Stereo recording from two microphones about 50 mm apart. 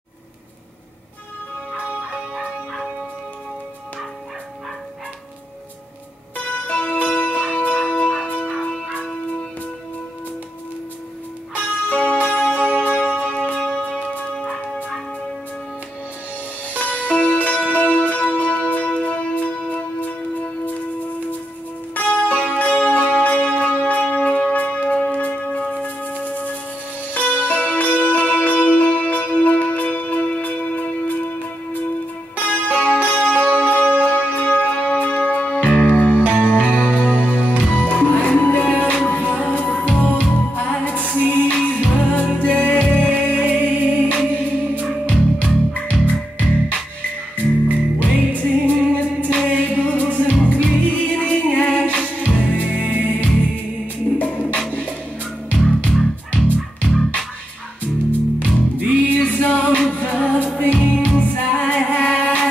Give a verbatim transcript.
These are the things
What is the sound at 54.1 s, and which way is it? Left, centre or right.
Music, left.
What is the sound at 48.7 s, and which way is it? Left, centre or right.
Music, left.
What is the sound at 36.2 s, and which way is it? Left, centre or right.
Music, right.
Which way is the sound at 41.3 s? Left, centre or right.
Left.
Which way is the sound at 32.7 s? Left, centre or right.
Left.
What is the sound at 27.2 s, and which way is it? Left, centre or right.
Music, left.